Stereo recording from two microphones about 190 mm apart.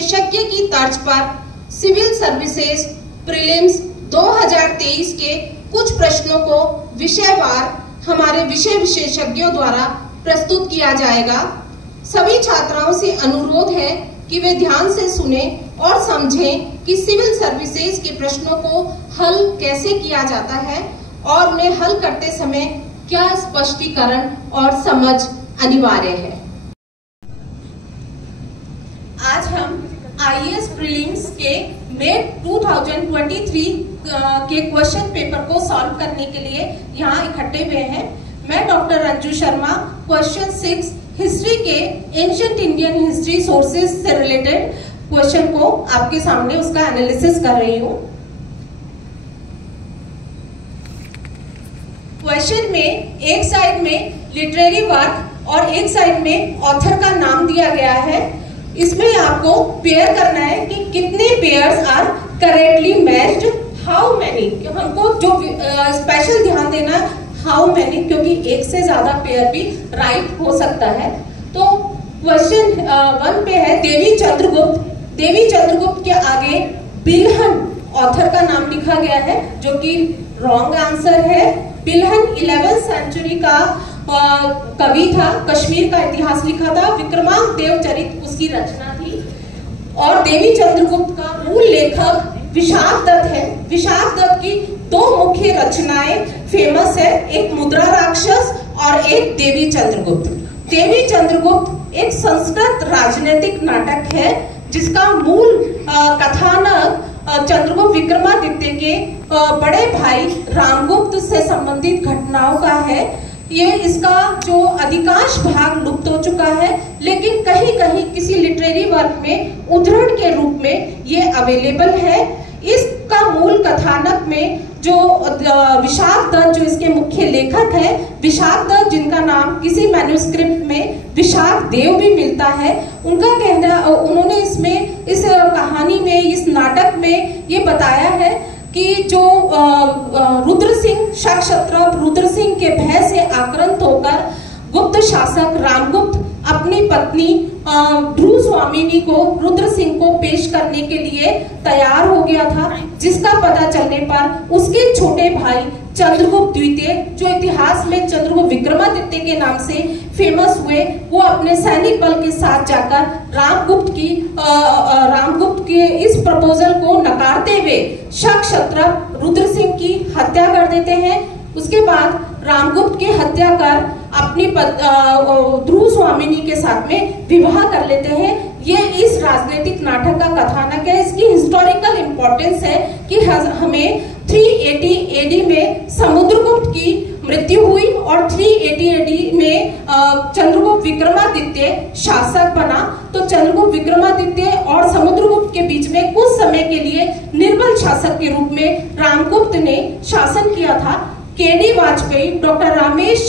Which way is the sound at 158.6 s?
60° right (ahead or behind).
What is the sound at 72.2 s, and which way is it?
A woman's voice, 65° right (ahead or behind).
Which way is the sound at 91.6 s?
65° right (ahead or behind).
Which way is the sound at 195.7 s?
60° right (ahead or behind).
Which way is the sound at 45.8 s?
65° right (ahead or behind).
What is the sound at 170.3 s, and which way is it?
A woman's voice, 60° right (ahead or behind).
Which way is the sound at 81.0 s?
60° right (ahead or behind).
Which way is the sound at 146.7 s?
60° right (ahead or behind).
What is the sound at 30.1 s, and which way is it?
A woman's voice, 60° right (ahead or behind).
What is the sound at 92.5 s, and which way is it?
A woman's voice, 65° right (ahead or behind).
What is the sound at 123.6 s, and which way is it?
Speech, 65° right (ahead or behind).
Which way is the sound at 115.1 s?
65° right (ahead or behind).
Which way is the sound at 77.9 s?
65° right (ahead or behind).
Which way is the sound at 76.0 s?
65° right (ahead or behind).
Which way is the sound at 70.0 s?
60° right (ahead or behind).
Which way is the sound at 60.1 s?
60° right (ahead or behind).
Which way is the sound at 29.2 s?
60° right (ahead or behind).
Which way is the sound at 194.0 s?
60° right (ahead or behind).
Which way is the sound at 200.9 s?
60° right (ahead or behind).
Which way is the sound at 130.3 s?
65° right (ahead or behind).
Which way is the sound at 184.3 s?
60° right (ahead or behind).